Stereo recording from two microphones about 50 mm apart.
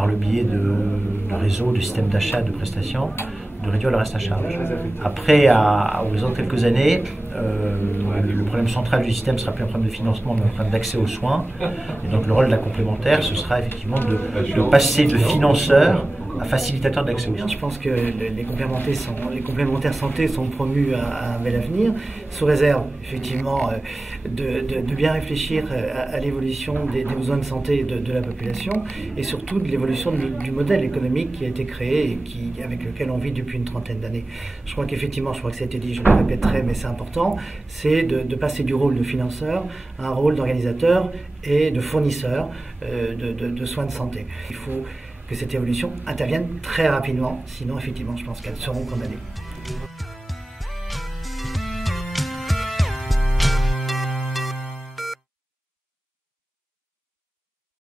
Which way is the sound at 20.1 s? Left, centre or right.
Centre.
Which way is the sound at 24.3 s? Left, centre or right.
Centre.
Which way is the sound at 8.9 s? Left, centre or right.
Centre.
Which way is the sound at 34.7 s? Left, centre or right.
Centre.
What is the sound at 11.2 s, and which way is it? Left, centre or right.
Speech, centre.